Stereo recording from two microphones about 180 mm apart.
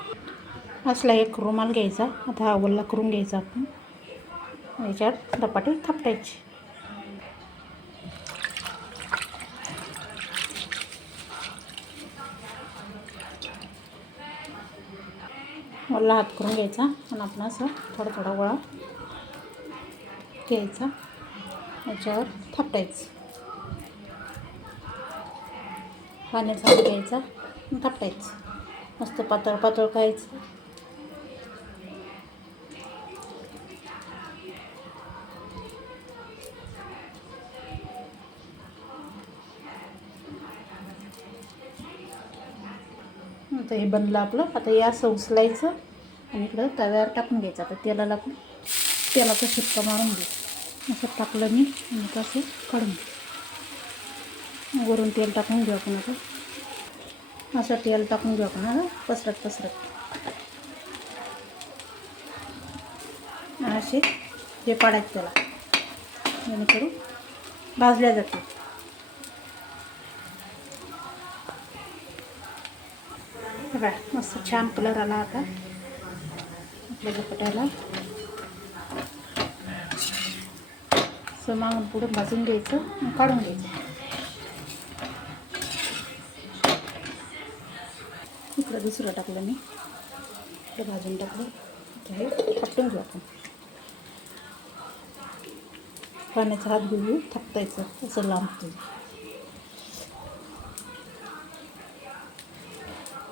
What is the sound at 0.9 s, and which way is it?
A woman's voice, 10° left (ahead or behind).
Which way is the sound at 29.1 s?
25° left (ahead or behind).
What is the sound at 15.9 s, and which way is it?
Speech, 25° left (ahead or behind).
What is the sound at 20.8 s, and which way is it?
A woman's voice, 25° left (ahead or behind).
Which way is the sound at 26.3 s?
25° left (ahead or behind).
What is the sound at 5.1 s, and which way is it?
A woman's voice, 10° left (ahead or behind).